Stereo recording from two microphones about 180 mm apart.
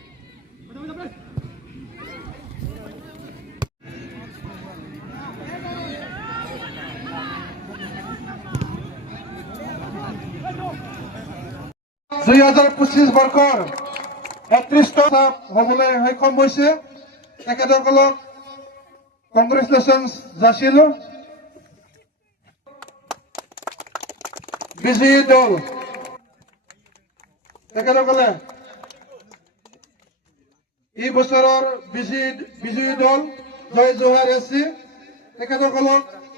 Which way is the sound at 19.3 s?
65° left (ahead or behind).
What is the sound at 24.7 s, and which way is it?
Speech, 55° left (ahead or behind).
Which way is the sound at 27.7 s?
50° left (ahead or behind).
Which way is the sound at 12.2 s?
55° left (ahead or behind).